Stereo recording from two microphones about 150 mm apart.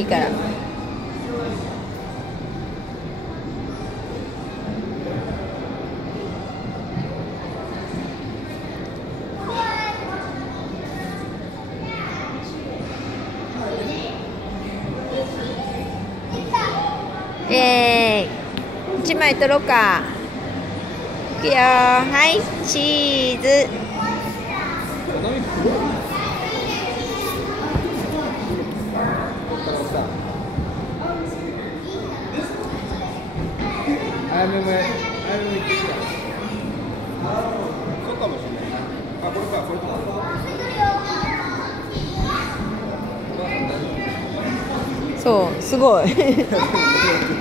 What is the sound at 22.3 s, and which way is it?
Speech, 70° left (ahead or behind).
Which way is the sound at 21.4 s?
Centre (ahead or behind).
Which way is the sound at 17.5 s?
5° left (ahead or behind).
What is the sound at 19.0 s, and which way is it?
A woman's voice, centre (ahead or behind).